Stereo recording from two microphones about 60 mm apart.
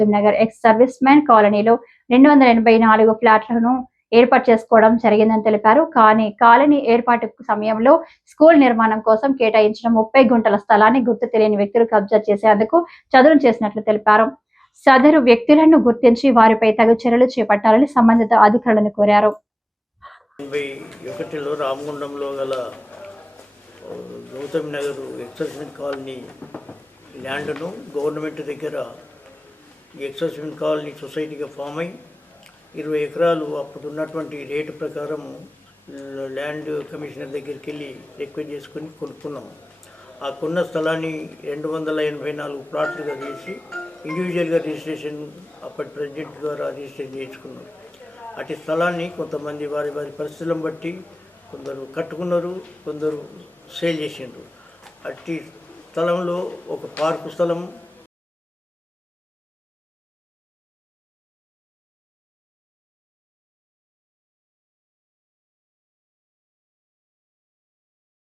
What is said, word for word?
Nagar ex service man కాలనీలో రెండు వందల ఎనభై నాలుగు ఫ్లాట్లను ఏర్పాటు చేసుకోవడం జరిగిందని తెలిపారు. కానీ కాలనీ ఏర్పాటు సమయంలో స్కూల్ నిర్మాణం కోసం కేటాయించిన ముప్పై గుంటల స్థలాన్ని గుర్తు తెలియని వ్యక్తులు కబ్జా చేసేందుకు చదును చేసినట్లు తెలిపారు. సదరు వ్యక్తులను గుర్తించి వారిపై తగు చర్యలు చేపట్టాలని సంబంధిత అధికారులను కోరారు. ఒకటిలో రామగుండంలో గల Gautam Nagar ex-servicemen colony ల్యాండ్ను government దగ్గర ఎక్సర్విస్మెన్ కాలనీ సొసైటీగా ఫామ్ అయి ఇరవై ఎకరాలు అప్పుడు ఉన్నటువంటి రేటు ప్రకారం ల్యాండ్ కమిషనర్ దగ్గరికి వెళ్ళి రిక్వెస్ట్ చేసుకుని కొనుక్కున్నాం. ఆ కొన్న స్థలాన్ని రెండు వందల ఎనభై నాలుగు ప్లాట్లుగా చేసి ఇండివిజువల్గా రిజిస్ట్రేషన్ అప్పటి ప్రెసిడెంట్ ద్వారా రిజిస్ట్రేషన్ చేయించుకున్నాం. అటు స్థలాన్ని కొంతమంది వారి వారి పరిస్థితులను బట్టి కొందరు కట్టుకున్నారు, కొందరు సేల్ చేసిండ్రు. అట్టి స్థలంలో ఒక పార్కు స్థలం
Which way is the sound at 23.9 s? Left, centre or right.
Centre.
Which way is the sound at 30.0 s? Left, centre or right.
Centre.